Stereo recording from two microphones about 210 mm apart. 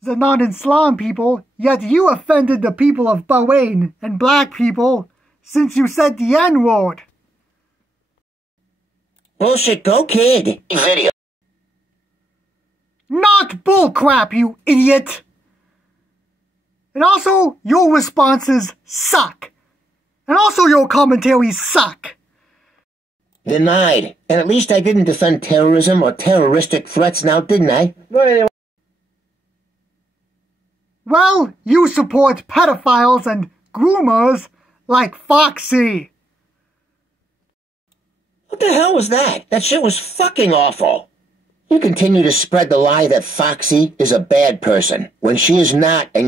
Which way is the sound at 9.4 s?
30° left (ahead or behind).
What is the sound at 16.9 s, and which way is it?
Speech, 5° right (ahead or behind).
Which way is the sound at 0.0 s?
5° left (ahead or behind).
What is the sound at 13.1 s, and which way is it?
Speech, 5° right (ahead or behind).